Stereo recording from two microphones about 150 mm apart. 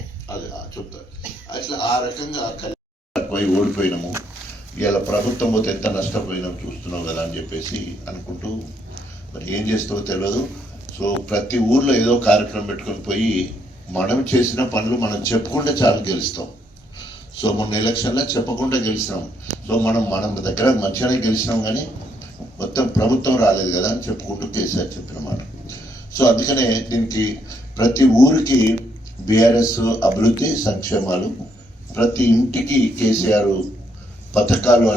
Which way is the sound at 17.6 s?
40° left (ahead or behind).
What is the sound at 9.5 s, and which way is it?
A man's voice, 15° left (ahead or behind).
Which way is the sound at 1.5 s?
35° left (ahead or behind).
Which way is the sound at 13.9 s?
15° left (ahead or behind).